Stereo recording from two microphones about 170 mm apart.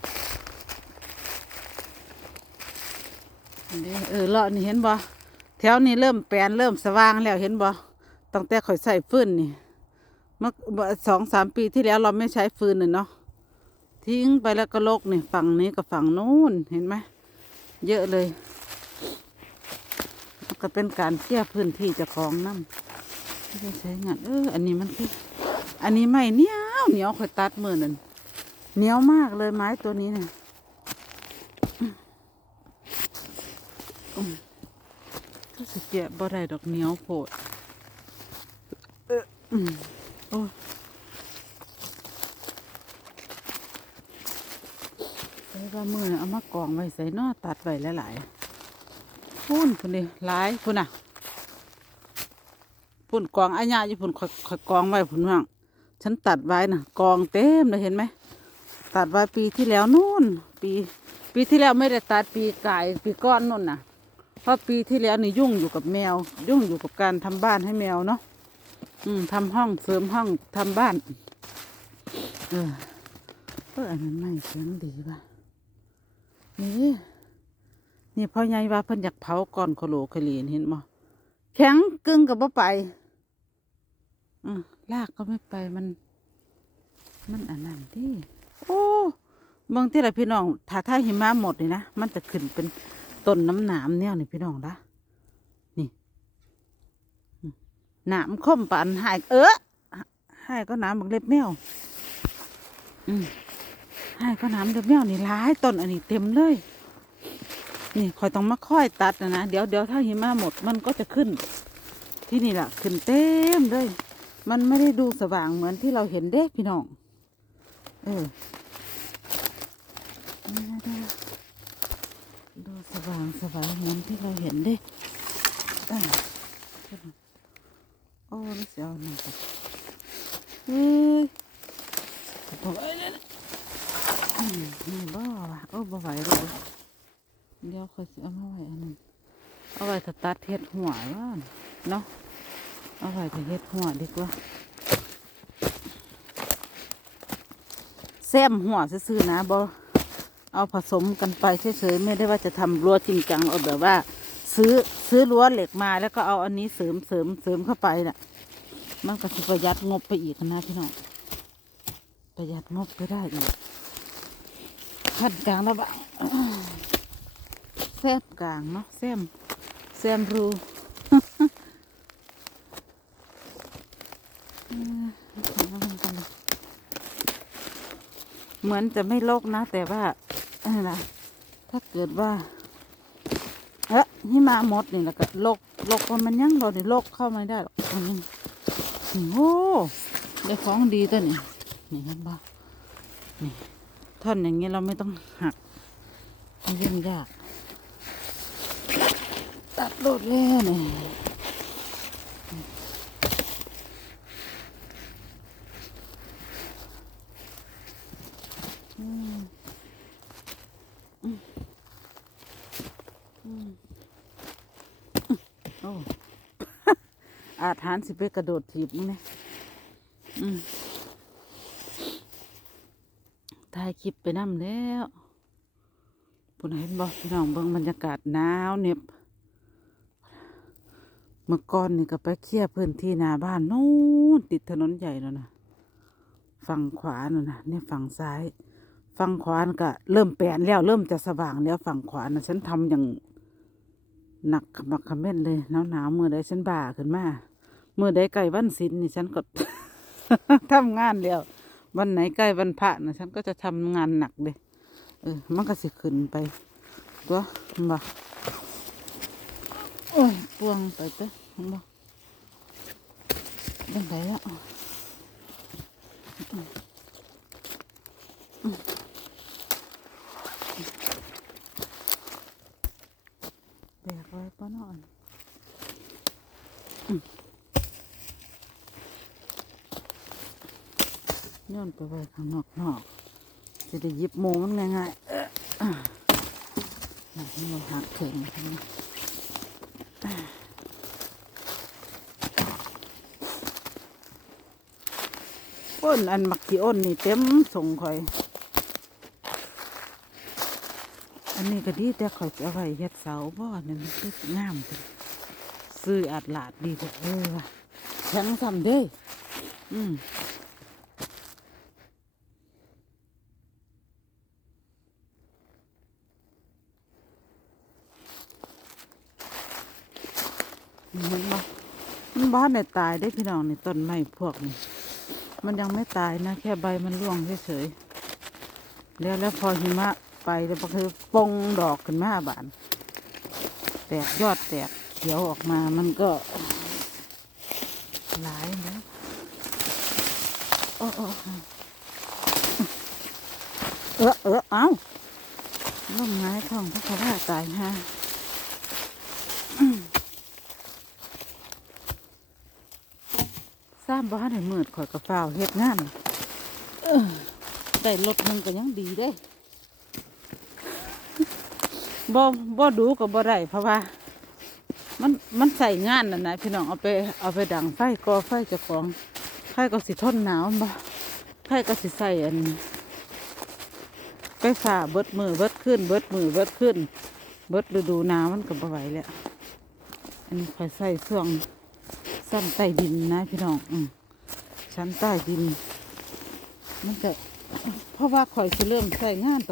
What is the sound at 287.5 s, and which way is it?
Speech, 40° left (ahead or behind).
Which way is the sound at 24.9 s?
40° left (ahead or behind).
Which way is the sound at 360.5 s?
55° left (ahead or behind).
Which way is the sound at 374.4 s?
5° right (ahead or behind).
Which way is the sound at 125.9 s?
20° left (ahead or behind).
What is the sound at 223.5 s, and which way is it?
Speech, 5° left (ahead or behind).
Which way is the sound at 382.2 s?
50° left (ahead or behind).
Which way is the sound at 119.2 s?
25° left (ahead or behind).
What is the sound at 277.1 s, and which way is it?
Speech, 15° left (ahead or behind).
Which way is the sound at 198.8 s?
45° left (ahead or behind).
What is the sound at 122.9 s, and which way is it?
Speech, 20° left (ahead or behind).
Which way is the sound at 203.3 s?
40° left (ahead or behind).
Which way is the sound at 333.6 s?
55° left (ahead or behind).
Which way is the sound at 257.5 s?
40° left (ahead or behind).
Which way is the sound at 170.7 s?
20° right (ahead or behind).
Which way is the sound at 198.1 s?
65° left (ahead or behind).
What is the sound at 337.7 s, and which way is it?
Walk, 40° left (ahead or behind).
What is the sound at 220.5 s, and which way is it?
Speech, 45° left (ahead or behind).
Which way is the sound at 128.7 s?
20° left (ahead or behind).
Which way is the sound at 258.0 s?
5° left (ahead or behind).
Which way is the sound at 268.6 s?
20° left (ahead or behind).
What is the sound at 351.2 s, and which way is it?
Walk, 30° left (ahead or behind).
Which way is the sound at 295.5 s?
55° left (ahead or behind).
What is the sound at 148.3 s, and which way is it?
Speech, 15° left (ahead or behind).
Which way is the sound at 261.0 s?
40° left (ahead or behind).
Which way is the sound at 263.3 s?
60° left (ahead or behind).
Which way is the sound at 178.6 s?
10° left (ahead or behind).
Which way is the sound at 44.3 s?
20° left (ahead or behind).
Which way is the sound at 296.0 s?
15° left (ahead or behind).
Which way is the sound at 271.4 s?
30° left (ahead or behind).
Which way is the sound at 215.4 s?
40° left (ahead or behind).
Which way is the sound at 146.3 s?
5° left (ahead or behind).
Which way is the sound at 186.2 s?
15° left (ahead or behind).